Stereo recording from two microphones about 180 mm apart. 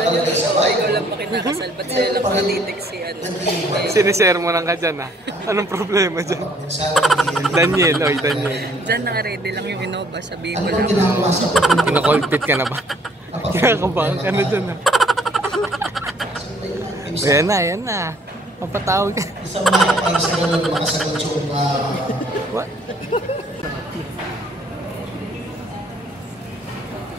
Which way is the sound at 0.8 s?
60° right (ahead or behind).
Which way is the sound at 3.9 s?
15° right (ahead or behind).